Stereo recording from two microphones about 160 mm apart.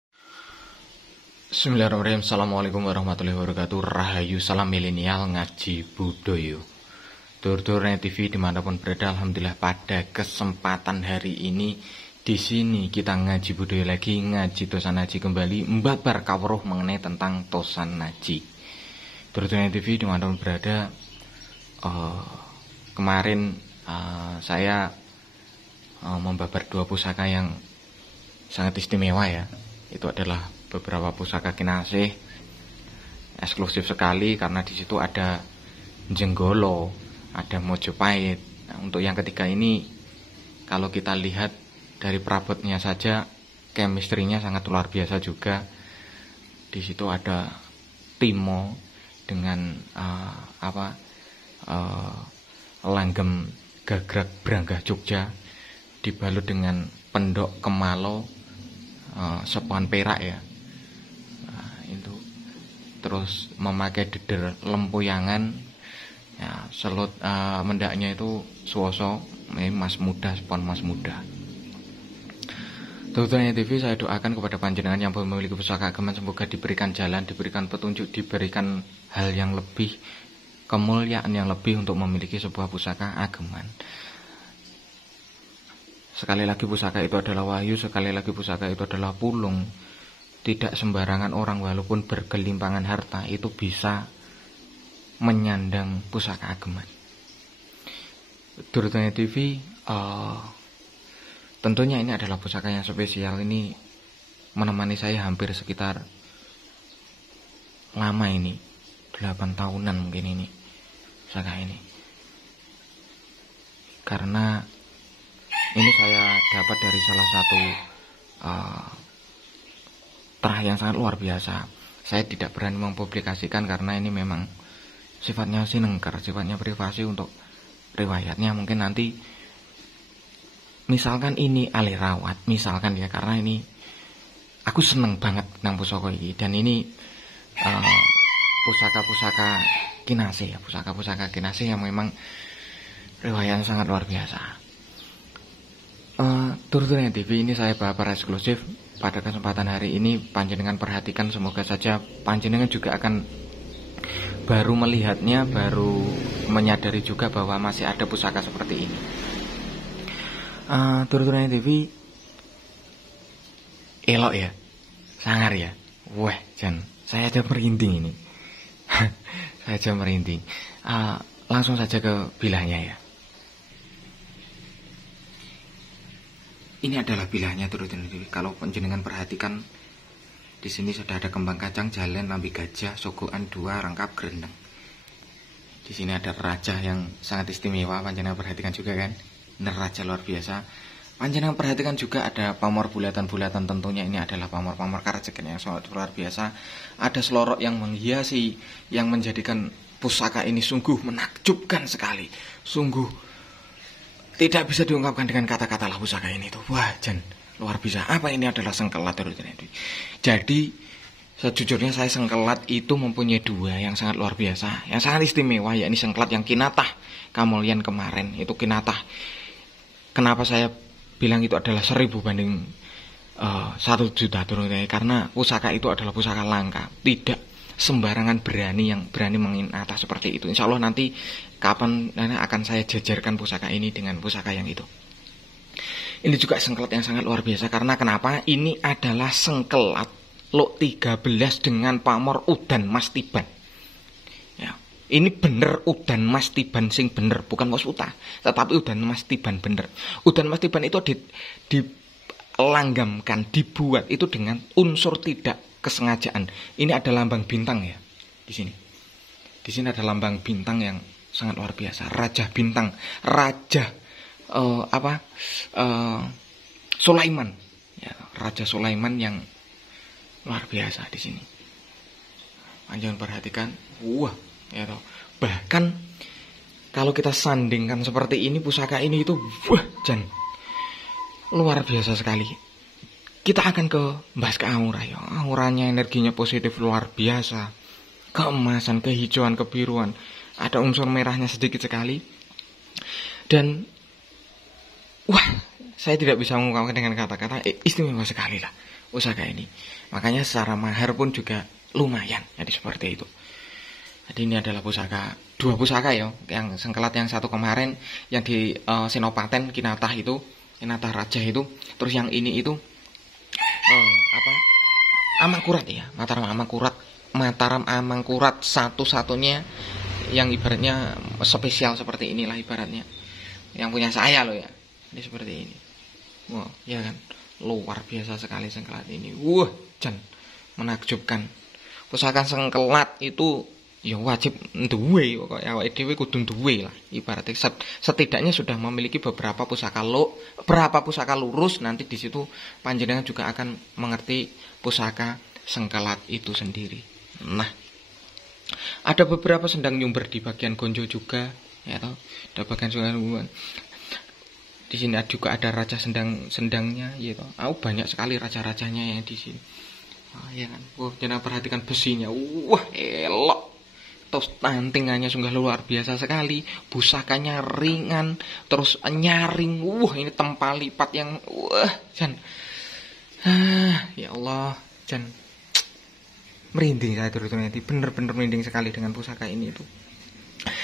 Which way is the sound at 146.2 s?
10° right (ahead or behind).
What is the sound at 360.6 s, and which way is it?
A man's voice, centre (ahead or behind).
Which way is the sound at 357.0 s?
5° right (ahead or behind).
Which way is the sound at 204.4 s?
5° left (ahead or behind).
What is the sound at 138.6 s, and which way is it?
Speech, 10° right (ahead or behind).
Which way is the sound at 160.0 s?
10° right (ahead or behind).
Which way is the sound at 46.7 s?
5° right (ahead or behind).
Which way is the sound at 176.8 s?
5° left (ahead or behind).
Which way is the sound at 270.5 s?
5° right (ahead or behind).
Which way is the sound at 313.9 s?
5° left (ahead or behind).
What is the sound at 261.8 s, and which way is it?
Speech, centre (ahead or behind).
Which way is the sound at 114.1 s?
10° right (ahead or behind).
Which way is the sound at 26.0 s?
5° right (ahead or behind).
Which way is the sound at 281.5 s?
10° right (ahead or behind).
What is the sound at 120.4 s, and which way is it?
Speech, 10° right (ahead or behind).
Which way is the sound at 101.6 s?
10° right (ahead or behind).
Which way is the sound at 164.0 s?
5° right (ahead or behind).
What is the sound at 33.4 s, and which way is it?
A man's voice, 5° right (ahead or behind).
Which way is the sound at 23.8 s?
5° right (ahead or behind).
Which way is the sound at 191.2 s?
Centre (ahead or behind).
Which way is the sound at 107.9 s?
10° right (ahead or behind).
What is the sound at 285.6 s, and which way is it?
A man's voice, 5° right (ahead or behind).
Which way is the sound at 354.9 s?
5° right (ahead or behind).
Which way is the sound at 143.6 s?
15° right (ahead or behind).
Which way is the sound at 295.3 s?
Centre (ahead or behind).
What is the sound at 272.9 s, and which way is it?
Speech, centre (ahead or behind).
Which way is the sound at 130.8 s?
10° right (ahead or behind).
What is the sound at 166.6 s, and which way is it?
A man's voice, 10° right (ahead or behind).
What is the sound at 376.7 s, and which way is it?
A man's voice, centre (ahead or behind).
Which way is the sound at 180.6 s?
Centre (ahead or behind).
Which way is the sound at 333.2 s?
Centre (ahead or behind).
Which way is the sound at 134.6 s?
10° right (ahead or behind).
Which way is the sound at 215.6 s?
Centre (ahead or behind).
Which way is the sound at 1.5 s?
5° right (ahead or behind).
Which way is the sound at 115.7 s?
10° right (ahead or behind).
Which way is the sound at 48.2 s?
5° right (ahead or behind).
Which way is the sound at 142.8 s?
5° right (ahead or behind).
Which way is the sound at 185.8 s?
Centre (ahead or behind).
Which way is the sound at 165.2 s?
10° right (ahead or behind).